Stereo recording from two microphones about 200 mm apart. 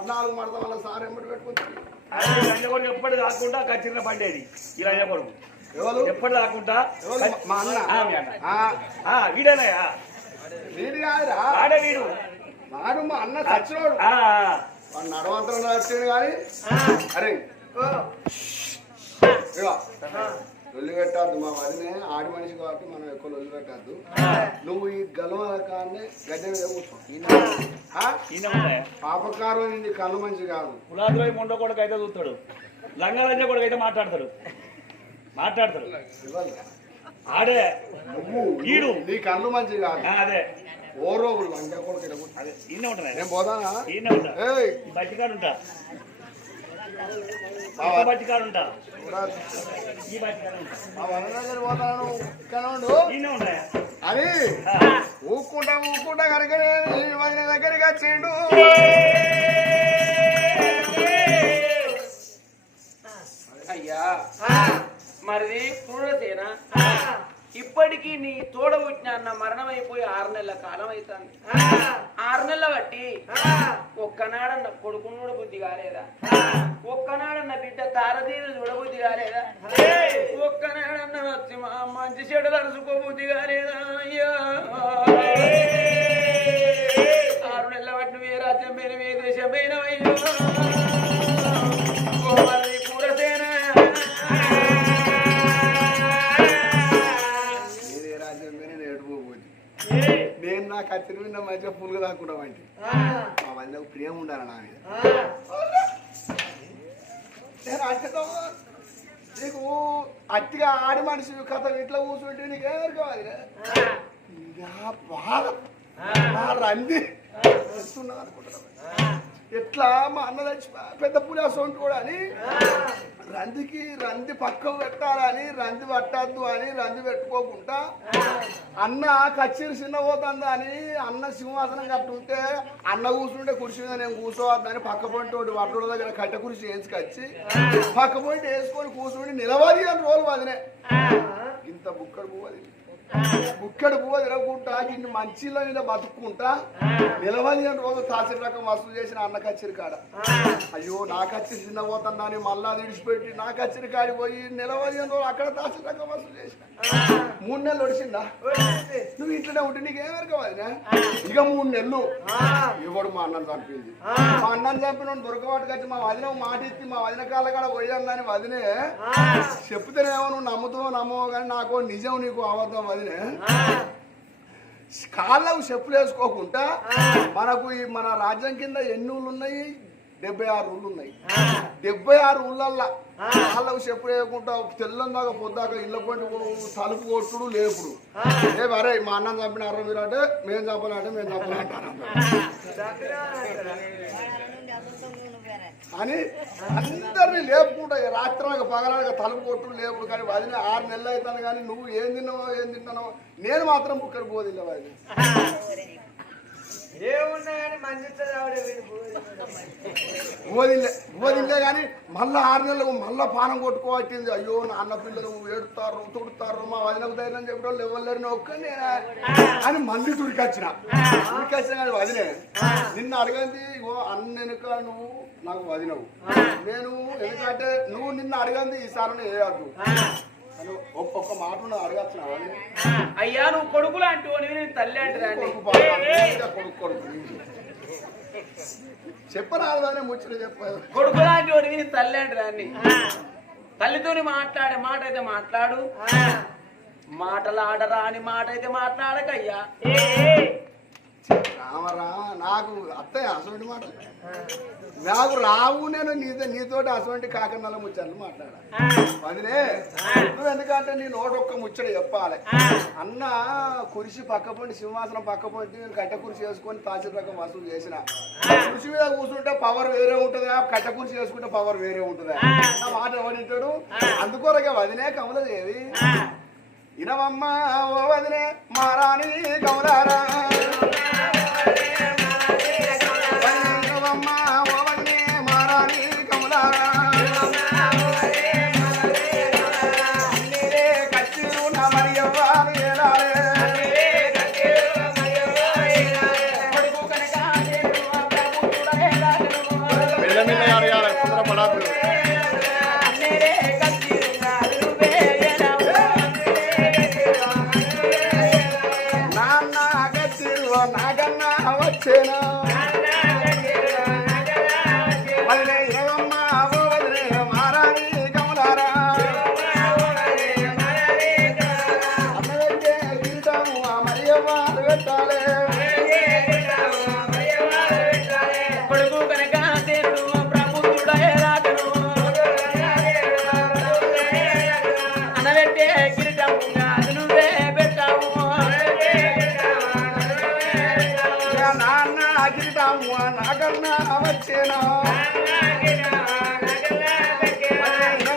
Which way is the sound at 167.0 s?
15° left (ahead or behind).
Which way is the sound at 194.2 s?
35° right (ahead or behind).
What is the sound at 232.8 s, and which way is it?
A man's voice, 5° right (ahead or behind).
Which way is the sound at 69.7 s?
5° right (ahead or behind).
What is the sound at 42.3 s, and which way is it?
A man's voice, 40° left (ahead or behind).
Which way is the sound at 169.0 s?
Centre (ahead or behind).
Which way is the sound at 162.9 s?
10° left (ahead or behind).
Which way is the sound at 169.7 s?
10° left (ahead or behind).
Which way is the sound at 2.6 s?
20° left (ahead or behind).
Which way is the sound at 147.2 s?
10° left (ahead or behind).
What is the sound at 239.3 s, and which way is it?
A man's voice, 15° left (ahead or behind).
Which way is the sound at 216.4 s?
15° left (ahead or behind).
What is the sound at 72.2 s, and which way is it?
Speech, 5° right (ahead or behind).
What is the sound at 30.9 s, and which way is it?
A man's voice, 30° left (ahead or behind).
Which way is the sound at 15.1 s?
10° right (ahead or behind).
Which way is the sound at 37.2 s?
30° left (ahead or behind).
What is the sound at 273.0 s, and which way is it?
Speech, 15° left (ahead or behind).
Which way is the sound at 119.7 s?
10° left (ahead or behind).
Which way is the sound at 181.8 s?
10° left (ahead or behind).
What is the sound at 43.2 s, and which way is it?
A man's voice, centre (ahead or behind).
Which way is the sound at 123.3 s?
10° left (ahead or behind).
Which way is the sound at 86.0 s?
5° left (ahead or behind).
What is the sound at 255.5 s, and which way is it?
Speech, 15° left (ahead or behind).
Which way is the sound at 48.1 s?
45° left (ahead or behind).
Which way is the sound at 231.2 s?
10° left (ahead or behind).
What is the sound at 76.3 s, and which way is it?
Speech, centre (ahead or behind).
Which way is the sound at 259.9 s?
5° left (ahead or behind).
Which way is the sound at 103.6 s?
10° left (ahead or behind).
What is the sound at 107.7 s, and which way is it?
Speech, 5° left (ahead or behind).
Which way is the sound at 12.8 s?
5° right (ahead or behind).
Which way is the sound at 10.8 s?
5° right (ahead or behind).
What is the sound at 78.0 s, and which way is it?
Speech, 5° right (ahead or behind).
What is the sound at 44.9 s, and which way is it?
A man's voice, 45° left (ahead or behind).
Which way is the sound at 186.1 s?
10° left (ahead or behind).